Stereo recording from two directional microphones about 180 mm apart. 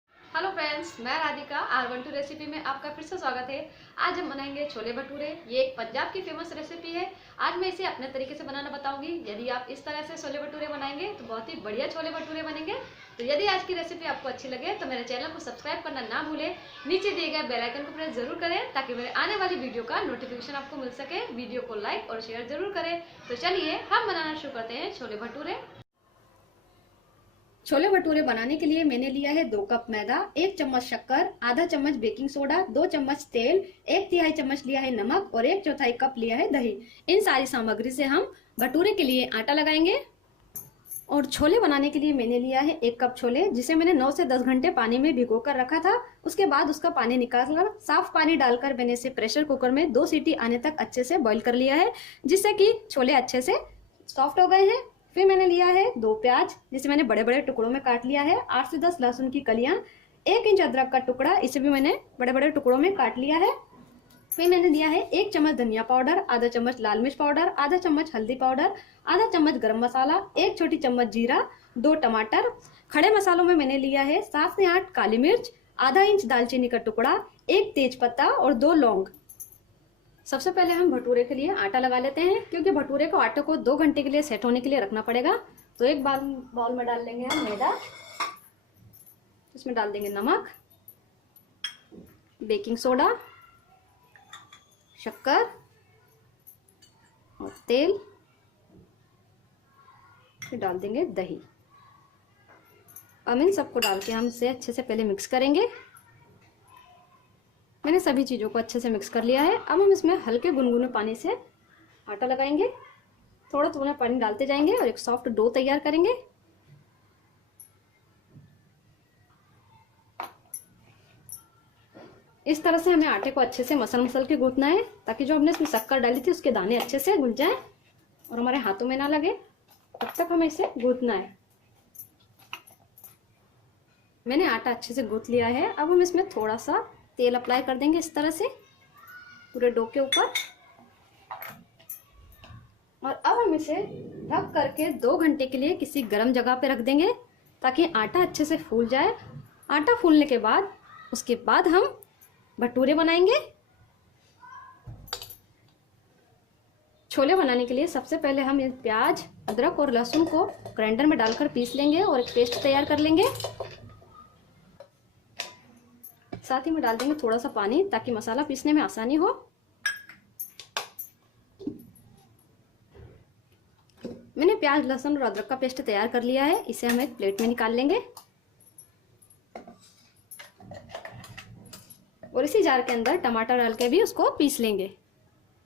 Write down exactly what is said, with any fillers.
Hello friends, मैं Radhika are one two recipe में आपका फिर से स्वागत है। आज हम बनाएंगे छोले भटूरे। ये एक पंजाब की फेमस रेसिपी है। आज मैं इसे अपने तरीके से बनाना बताऊंगी। यदि आप इस तरह से छोले भटूरे बनाएंगे तो बहुत ही बढ़िया छोले भटूरे बनेंगे। तो यदि आज की रेसिपी आपको अच्छी लगे तो मेरे चैनल को सब्सक्राइब करना ना भूलें। नीचे दिए गए बेल आइकन को प्रेस जरूर करें ताकि मेरे आने वाली वीडियो का नोटिफिकेशन आपको मिल सके। वीडियो को लाइक और शेयर जरूर करें। तो चलिए हम बनाना शुरू करते हैं छोले भटूरे। छोले भटूरे बनाने के लिए मैंने लिया है दो कप मैदा, एक चम्मच शक्कर, आधा चम्मच बेकिंग सोडा, दो चम्मच तेल, एक तिहाई चम्मच लिया है नमक और एक चौथाई कप लिया है दही। इन सारी सामग्री से हम भटूरे के लिए आटा लगाएंगे। और छोले बनाने के लिए मैंने लिया है एक कप छोले, जिसे मैंने नौ से दस घंटे पानी में भिगो कर रखा था। उसके बाद उसका पानी निकालकर साफ पानी डालकर मैंने इसे प्रेशर कुकर में दो सीटी आने तक अच्छे से बॉईल कर लिया है, जिससे कि छोले अच्छे से सॉफ्ट हो गए हैं। फिर मैंने लिया है दो प्याज, जिसे मैंने बड़े बड़े टुकड़ों में काट लिया है, आठ से दस लहसुन की कलियां, एक इंच अदरक का टुकड़ा, इसे भी मैंने बड़े बड़े टुकड़ों में काट लिया है। फिर मैंने लिया है एक चम्मच धनिया पाउडर, आधा चम्मच लाल मिर्च पाउडर, आधा चम्मच हल्दी पाउडर, आधा चम्मच गरम मसाला, एक छोटी चम्मच जीरा, दो टमाटर। खड़े मसालों में मैंने लिया है सात से आठ काली मिर्च, आधा इंच दालचीनी का टुकड़ा, एक तेज पत्ता और दो लौंग। सबसे पहले हम भटूरे के लिए आटा लगा लेते हैं, क्योंकि भटूरे को आटे को दो घंटे के लिए सेट होने के लिए रखना पड़ेगा। तो एक बार बाउल में डाल लेंगे हम मैदा, इसमें डाल देंगे नमक, बेकिंग सोडा, शक्कर और तेल, फिर डाल देंगे दही। अब इन सबको डाल के हम इसे अच्छे से पहले मिक्स करेंगे। मैंने सभी चीज़ों को अच्छे से मिक्स कर लिया है। अब हम इसमें हल्के गुनगुने पानी से आटा लगाएंगे, थोड़ा थोड़ा पानी डालते जाएंगे और एक सॉफ्ट डो तैयार करेंगे। इस तरह से हमें आटे को अच्छे से मसल मसल के गूंथना है, ताकि जो हमने इसमें शक्कर डाली थी उसके दाने अच्छे से घुल जाएं और हमारे हाथों में ना लगे। तब तक हमें इसे गूंथना है। मैंने आटा अच्छे से गूंथ लिया है। अब हम इसमें थोड़ा सा तेल अप्लाई कर देंगे इस तरह से पूरे डो के ऊपर। और अब हम इसे ढक करके दो घंटे के लिए किसी गर्म जगह पे रख देंगे, ताकि आटा अच्छे से फूल जाए। आटा फूलने के बाद उसके बाद हम भटूरे बनाएंगे। छोले बनाने के लिए सबसे पहले हम प्याज, अदरक और लहसुन को ग्राइंडर में डालकर पीस लेंगे और एक पेस्ट तैयार कर लेंगे। साथ ही में डाल देंगे थोड़ा सा पानी, ताकि मसाला पीसने में आसानी हो। मैंने प्याज, लहसुन और अदरक का पेस्ट तैयार कर लिया है। इसे हम एक प्लेट में निकाल लेंगे और इसी जार के अंदर टमाटर डाल के भी उसको पीस लेंगे।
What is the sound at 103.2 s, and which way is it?
Speech, 50° left (ahead or behind).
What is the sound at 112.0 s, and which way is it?
A woman's voice, 35° left (ahead or behind).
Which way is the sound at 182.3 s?
45° left (ahead or behind).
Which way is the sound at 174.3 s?
55° left (ahead or behind).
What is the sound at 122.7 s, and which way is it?
A woman's voice, 35° left (ahead or behind).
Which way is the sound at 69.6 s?
60° left (ahead or behind).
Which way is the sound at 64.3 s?
55° left (ahead or behind).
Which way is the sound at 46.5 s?
55° left (ahead or behind).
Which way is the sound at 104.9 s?
50° left (ahead or behind).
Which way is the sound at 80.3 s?
50° left (ahead or behind).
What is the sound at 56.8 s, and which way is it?
A woman's voice, 60° left (ahead or behind).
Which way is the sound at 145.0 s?
60° left (ahead or behind).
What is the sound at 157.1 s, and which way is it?
Speech, 50° left (ahead or behind).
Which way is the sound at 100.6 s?
45° left (ahead or behind).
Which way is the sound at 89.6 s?
45° left (ahead or behind).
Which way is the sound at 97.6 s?
45° left (ahead or behind).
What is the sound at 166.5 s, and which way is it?
Speech, 50° left (ahead or behind).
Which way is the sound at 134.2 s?
55° left (ahead or behind).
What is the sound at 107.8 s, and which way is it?
Speech, 50° left (ahead or behind).